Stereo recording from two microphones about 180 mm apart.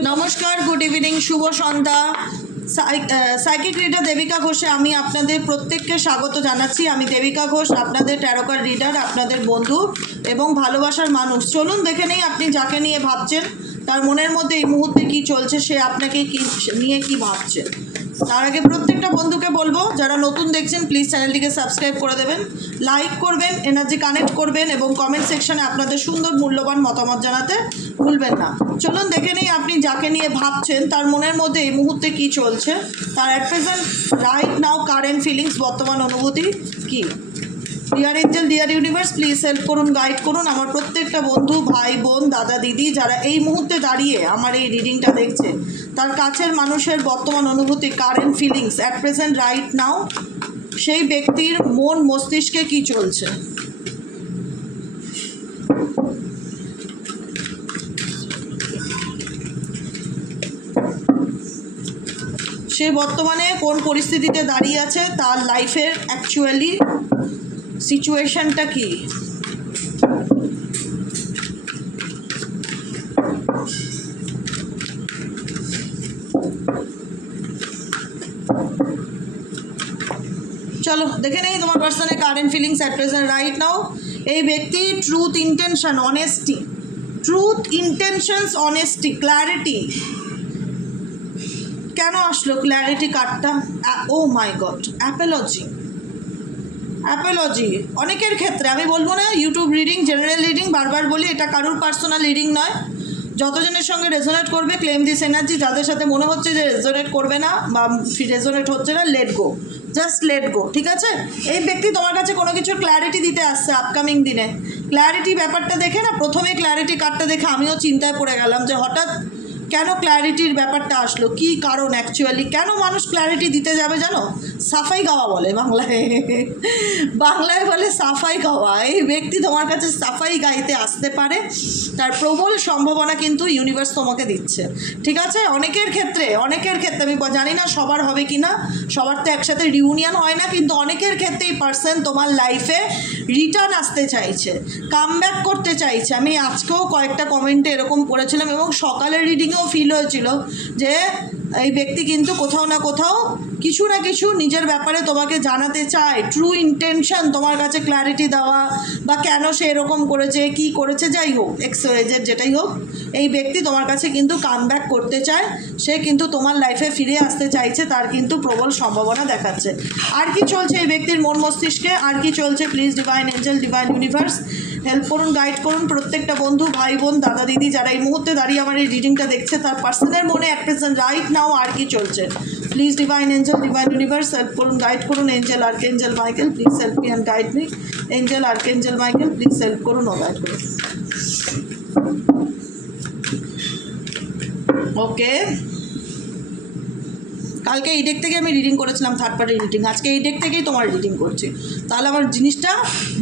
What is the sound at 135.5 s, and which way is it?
A woman's voice, 55° right (ahead or behind).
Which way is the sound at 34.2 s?
50° right (ahead or behind).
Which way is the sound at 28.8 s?
50° right (ahead or behind).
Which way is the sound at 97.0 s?
55° right (ahead or behind).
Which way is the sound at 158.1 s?
55° right (ahead or behind).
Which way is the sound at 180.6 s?
50° right (ahead or behind).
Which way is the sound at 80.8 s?
50° right (ahead or behind).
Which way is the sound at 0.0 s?
50° right (ahead or behind).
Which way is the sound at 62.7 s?
50° right (ahead or behind).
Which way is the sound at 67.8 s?
50° right (ahead or behind).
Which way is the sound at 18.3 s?
50° right (ahead or behind).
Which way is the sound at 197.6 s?
60° right (ahead or behind).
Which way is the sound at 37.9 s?
50° right (ahead or behind).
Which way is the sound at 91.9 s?
55° right (ahead or behind).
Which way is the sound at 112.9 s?
50° right (ahead or behind).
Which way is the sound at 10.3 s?
50° right (ahead or behind).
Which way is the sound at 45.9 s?
50° right (ahead or behind).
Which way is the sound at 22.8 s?
50° right (ahead or behind).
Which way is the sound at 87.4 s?
55° right (ahead or behind).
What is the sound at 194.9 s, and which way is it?
A man's voice, 55° right (ahead or behind).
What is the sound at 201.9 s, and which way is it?
A man's voice, 55° right (ahead or behind).